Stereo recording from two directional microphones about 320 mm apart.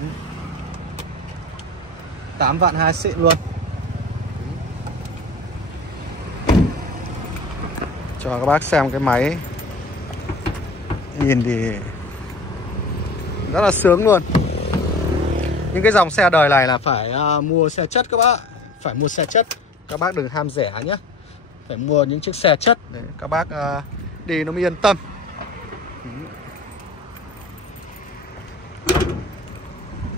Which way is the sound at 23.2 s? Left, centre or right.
Centre.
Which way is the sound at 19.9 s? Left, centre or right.
Centre.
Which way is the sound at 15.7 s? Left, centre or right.
Centre.